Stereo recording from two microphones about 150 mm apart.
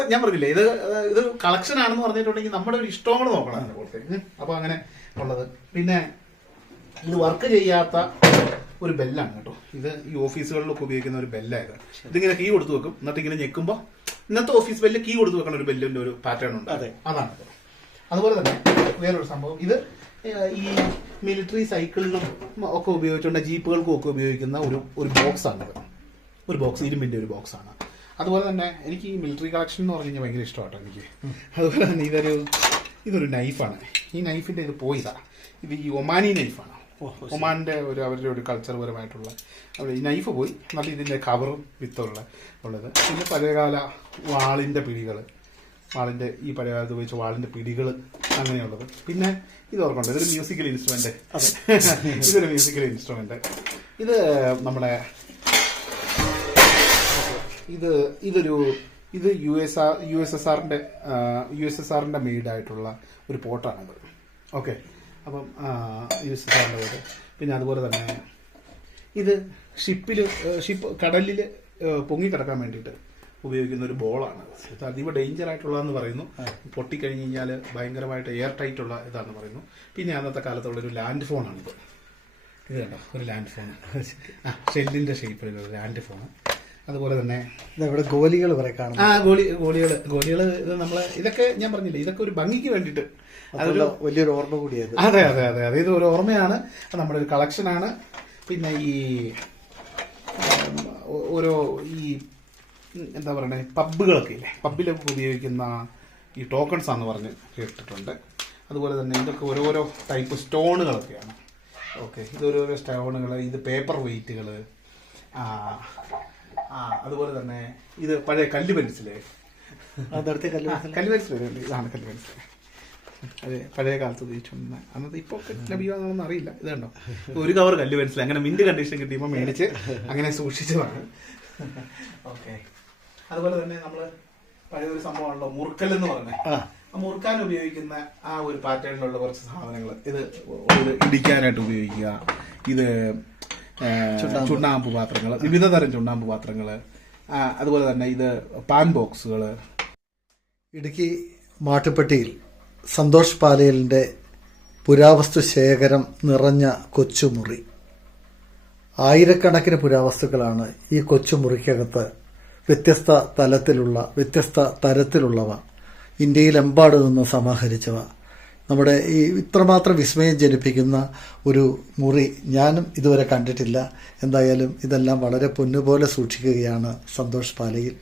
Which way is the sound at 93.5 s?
10° left (ahead or behind).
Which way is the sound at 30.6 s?
55° right (ahead or behind).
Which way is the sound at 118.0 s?
10° right (ahead or behind).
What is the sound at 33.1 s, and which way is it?
Speech, 65° right (ahead or behind).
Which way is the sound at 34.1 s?
30° right (ahead or behind).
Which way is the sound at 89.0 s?
80° right.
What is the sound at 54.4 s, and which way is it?
Speech, 10° right (ahead or behind).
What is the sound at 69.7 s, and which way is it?
Speech, 25° right (ahead or behind).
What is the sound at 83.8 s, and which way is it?
A man's voice, 20° left (ahead or behind).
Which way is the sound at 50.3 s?
15° right (ahead or behind).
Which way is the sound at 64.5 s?
20° right (ahead or behind).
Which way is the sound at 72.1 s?
40° right (ahead or behind).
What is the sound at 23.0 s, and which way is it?
A man's voice, 25° right (ahead or behind).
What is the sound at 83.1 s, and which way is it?
Speech, 80° right.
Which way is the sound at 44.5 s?
25° right (ahead or behind).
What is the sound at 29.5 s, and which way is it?
A man's voice, 25° right (ahead or behind).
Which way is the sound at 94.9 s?
5° right (ahead or behind).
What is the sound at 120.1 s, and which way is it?
Speech, 10° left (ahead or behind).